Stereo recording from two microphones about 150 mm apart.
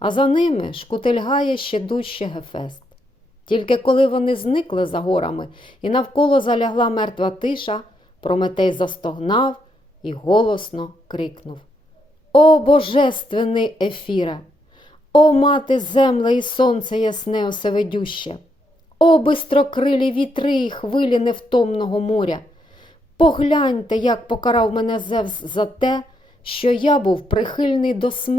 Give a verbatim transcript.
а за ними шкутильгає ще дужче Гефест. Тільки коли вони зникли за горами і навколо залягла мертва тиша, Прометей застогнав і голосно крикнув: «О, божественний Ефіре! О, мати земле і сонце ясне осевидюще! О, бистрокрилі вітри і хвилі невтомного моря! Погляньте, як покарав мене Зевс за те, що я був прихильний до смерті.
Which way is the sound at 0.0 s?
30° left (ahead or behind).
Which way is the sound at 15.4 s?
30° left (ahead or behind).